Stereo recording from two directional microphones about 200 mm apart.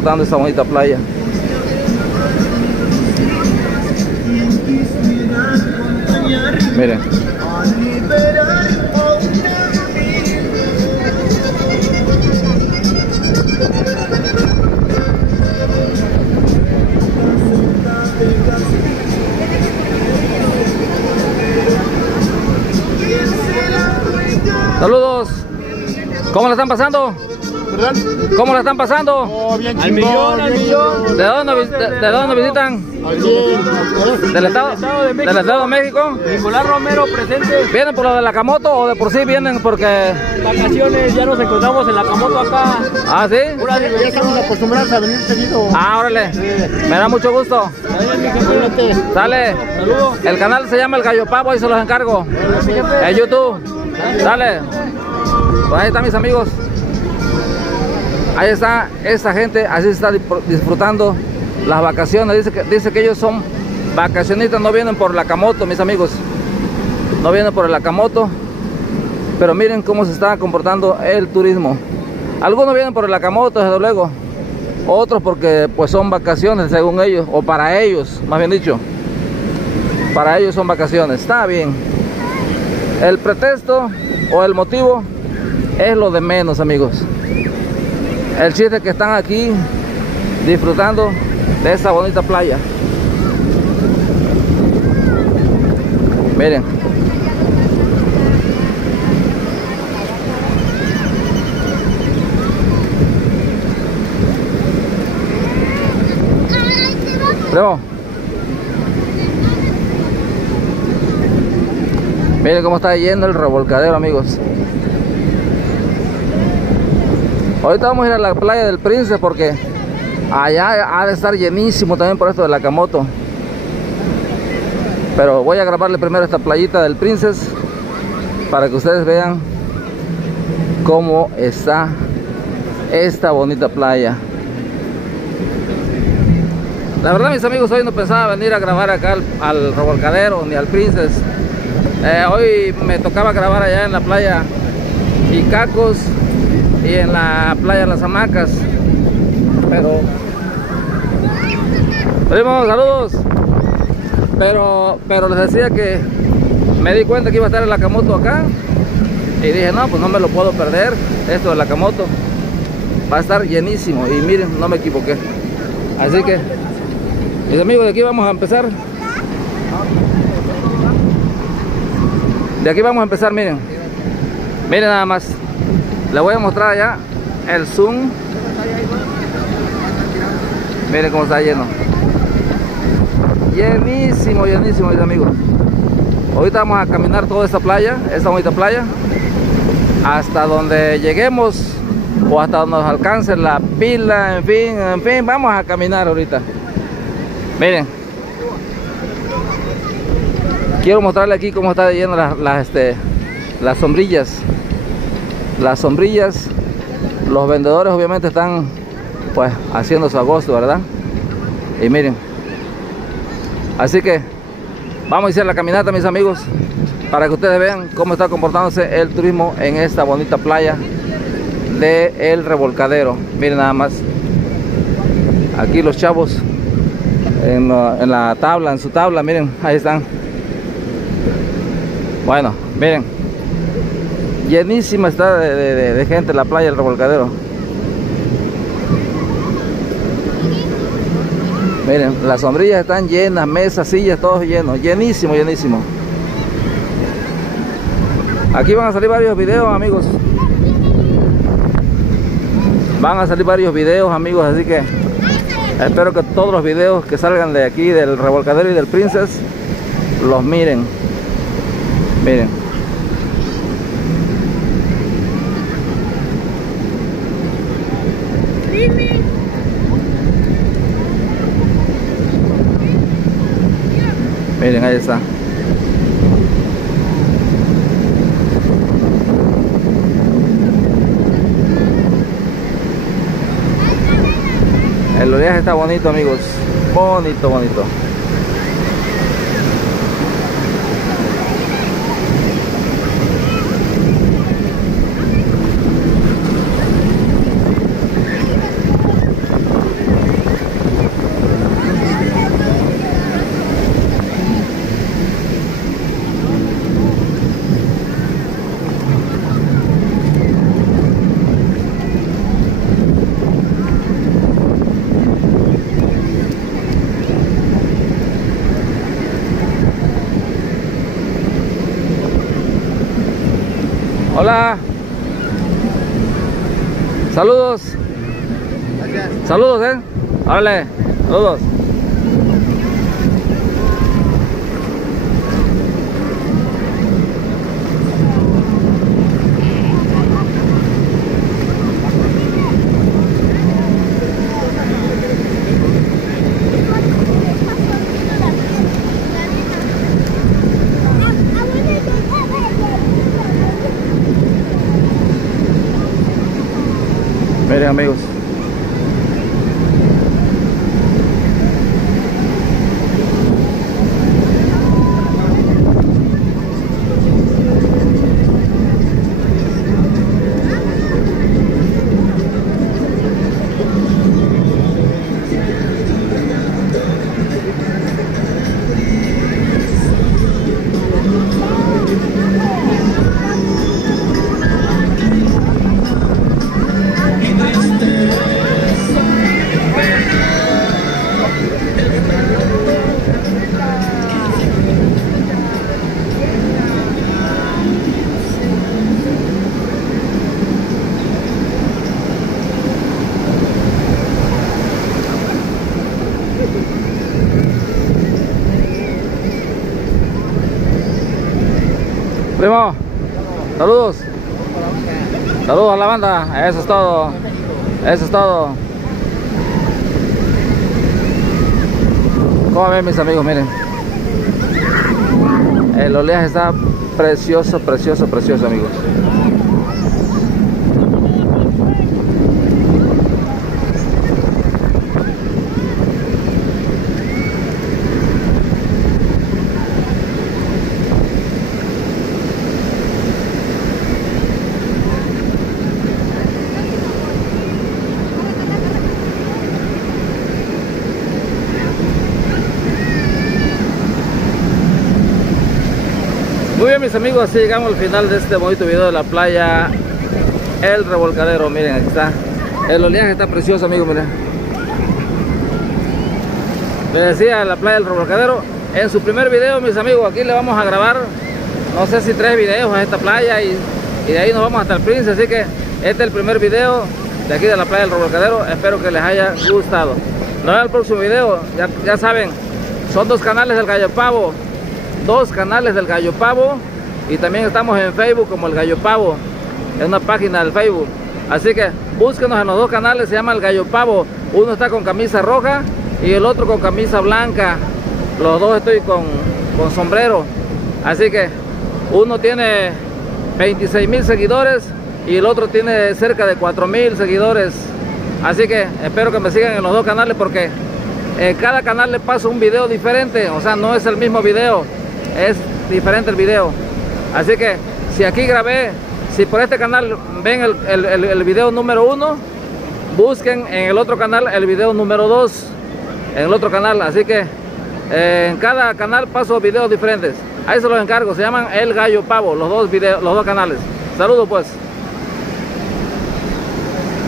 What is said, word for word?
Estando esta bonita playa. Miren. Saludos. ¿Cómo la están pasando? ¿Verdad? ¿Cómo la están pasando? Oh, bien chingón, al millón, al millón. ¿De dónde, de, de, ¿De dónde visitan? Aquí, ¿Del estado, estado de México? ¿Del estado de México? Nicolás Romero presente. ¿Vienen por lo de la Camoto o de por sí vienen porque...? Vacaciones, ya nos encontramos en la Camoto acá. ¿Ah, sí? Ya estamos acostumbrados a venir seguido. Ah, órale. Sí. Me da mucho gusto. Dale. Saludos. El canal se llama El Gallo Pavo y se los encargo. En YouTube. Dale. Pues ahí están mis amigos. Ahí está esta gente, así está disfrutando las vacaciones. Dice que, dice que ellos son vacacionistas, no vienen por la Camoto, mis amigos. No vienen por la Camoto. Pero miren cómo se está comportando el turismo. Algunos vienen por la Camoto, desde luego. Otros porque pues son vacaciones según ellos, o para ellos, más bien dicho. Para ellos son vacaciones, está bien. El pretexto o el motivo es lo de menos, amigos. El chiste es que están aquí disfrutando de esta bonita playa. Miren. Primo. Miren cómo está yendo el revolcadero, amigos. Ahorita vamos a ir a la playa del Príncipe porque allá ha de estar llenísimo también por esto de la Camoto. Pero voy a grabarle primero esta playita del Príncipe para que ustedes vean cómo está esta bonita playa. La verdad, mis amigos, hoy no pensaba venir a grabar acá al, al revolcadero ni al Príncipe. Eh, hoy me tocaba grabar allá en la playa Icacos y en la playa Las Hamacas, pero primo, saludos. Pero, pero les decía que me di cuenta que iba a estar en la Camoto acá y dije, no, pues no me lo puedo perder. Esto de la Camoto va a estar llenísimo y miren, no me equivoqué. Así que, mis amigos, de aquí vamos a empezar. De aquí vamos a empezar, miren. Miren nada más. Les voy a mostrar allá el zoom. Miren cómo está lleno. Llenísimo, llenísimo, mis amigos. Ahorita vamos a caminar toda esta playa, esta bonita playa, hasta donde lleguemos o hasta donde nos alcance la pila, en fin, en fin, vamos a caminar ahorita. Miren. Quiero mostrarle aquí cómo está lleno las, las, este, las sombrillas. Las sombrillas, los vendedores obviamente están pues haciendo su agosto, ¿verdad? Y miren. Así que vamos a hacer la caminata, mis amigos, para que ustedes vean cómo está comportándose el turismo en esta bonita playa de El Revolcadero. Miren nada más. Aquí los chavos en la, en la tabla, en su tabla, miren, ahí están. Bueno, miren. Llenísima está de, de, de gente la playa del Revolcadero. Miren, las sombrillas están llenas, mesas, sillas, todo lleno, llenísimo, llenísimo. Aquí van a salir varios videos, amigos. Van a salir varios videos, amigos, así que espero que todos los videos que salgan de aquí, del Revolcadero y del Príncipe, los miren. Miren. Miren, ahí está. El oleaje está bonito, amigos. Bonito, bonito. Hola. Saludos. Gracias. Saludos, eh. Órale. Saludos. Miren, amigos, primo, saludos. Saludos a la banda. Eso es todo. Eso es todo. Como ven, mis amigos, miren. El oleaje está precioso, precioso, precioso, amigos. Muy bien, mis amigos, así llegamos al final de este bonito video de la playa El Revolcadero. Miren, aquí está. El oleaje está precioso, amigos, miren. Les decía, la playa El Revolcadero. En su primer video, mis amigos, aquí le vamos a grabar, no sé si tres videos a esta playa y, y de ahí nos vamos hasta el Prince. Así que este es el primer video de aquí de la playa El Revolcadero. Espero que les haya gustado. Nos vemos en el próximo video. Ya, ya saben, son dos canales del Gallo Pavo. Dos canales del Gallo Pavo, y también estamos en Facebook como el Gallo Pavo, es una página del Facebook, así que búsquenos en los dos canales. Se llama el Gallo Pavo, uno está con camisa roja y el otro con camisa blanca, los dos estoy con, con sombrero, así que uno tiene veintiséis mil seguidores y el otro tiene cerca de cuatro mil seguidores, así que espero que me sigan en los dos canales, porque en cada canal le paso un video diferente, o sea, no es el mismo video, es diferente el video. Así que si aquí grabé, si por este canal ven el, el, el, el video número uno, busquen en el otro canal el video número dos, en el otro canal. Así que eh, en cada canal paso videos diferentes, ahí se los encargo. Se llaman El Gallo Pavo, los dos videos, los dos canales. Saludos pues.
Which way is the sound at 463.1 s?
50° left (ahead or behind).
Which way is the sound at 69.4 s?
10° right (ahead or behind).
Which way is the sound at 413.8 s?
10° right (ahead or behind).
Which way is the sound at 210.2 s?
10° right (ahead or behind).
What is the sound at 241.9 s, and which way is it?
Speech, 15° right (ahead or behind).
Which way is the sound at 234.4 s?
10° right (ahead or behind).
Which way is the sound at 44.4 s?
10° left (ahead or behind).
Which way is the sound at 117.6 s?
10° right (ahead or behind).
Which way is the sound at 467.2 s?
10° left (ahead or behind).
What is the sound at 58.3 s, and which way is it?
Speech, centre (ahead or behind).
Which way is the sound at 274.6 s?
5° left (ahead or behind).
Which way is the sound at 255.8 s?
10° left (ahead or behind).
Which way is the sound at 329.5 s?
5° right (ahead or behind).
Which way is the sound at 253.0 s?
5° left (ahead or behind).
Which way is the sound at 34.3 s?
5° left (ahead or behind).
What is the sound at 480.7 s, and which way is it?
Speech, 5° left (ahead or behind).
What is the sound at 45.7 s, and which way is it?
A man's voice, 5° right (ahead or behind).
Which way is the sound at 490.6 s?
5° left (ahead or behind).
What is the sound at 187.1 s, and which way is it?
Speech, 5° left (ahead or behind).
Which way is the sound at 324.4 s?
5° right (ahead or behind).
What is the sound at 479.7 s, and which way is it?
Speech, 25° left (ahead or behind).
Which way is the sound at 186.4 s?
15° left (ahead or behind).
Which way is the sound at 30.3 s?
30° right (ahead or behind).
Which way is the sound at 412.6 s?
10° right (ahead or behind).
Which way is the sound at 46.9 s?
5° right (ahead or behind).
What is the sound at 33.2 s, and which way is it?
Speech, 30° left (ahead or behind).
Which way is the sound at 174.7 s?
Centre (ahead or behind).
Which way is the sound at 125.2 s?
10° right (ahead or behind).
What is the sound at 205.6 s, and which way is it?
Speech, 10° right (ahead or behind).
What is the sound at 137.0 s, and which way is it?
Speech, 5° left (ahead or behind).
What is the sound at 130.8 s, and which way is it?
Speech, 10° right (ahead or behind).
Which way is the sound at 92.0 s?
10° left (ahead or behind).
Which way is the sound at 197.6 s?
Centre (ahead or behind).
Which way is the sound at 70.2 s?
10° right (ahead or behind).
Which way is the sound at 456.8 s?
5° left (ahead or behind).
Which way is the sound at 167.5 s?
35° left (ahead or behind).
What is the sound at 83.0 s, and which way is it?
Speech, 10° right (ahead or behind).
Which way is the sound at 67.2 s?
5° right (ahead or behind).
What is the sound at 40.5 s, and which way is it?
Speech, 40° right (ahead or behind).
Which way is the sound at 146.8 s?
10° left (ahead or behind).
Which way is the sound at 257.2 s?
10° left (ahead or behind).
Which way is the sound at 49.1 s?
Centre (ahead or behind).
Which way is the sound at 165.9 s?
45° left (ahead or behind).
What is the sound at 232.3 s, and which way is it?
Speech, 5° right (ahead or behind).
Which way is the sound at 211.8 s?
5° right (ahead or behind).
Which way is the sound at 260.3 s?
10° left (ahead or behind).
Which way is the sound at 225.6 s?
Centre (ahead or behind).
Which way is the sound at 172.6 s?
10° left (ahead or behind).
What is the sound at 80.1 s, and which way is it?
Speech, 10° right (ahead or behind).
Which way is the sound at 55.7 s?
10° right (ahead or behind).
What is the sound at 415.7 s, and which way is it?
Speech, 10° right (ahead or behind).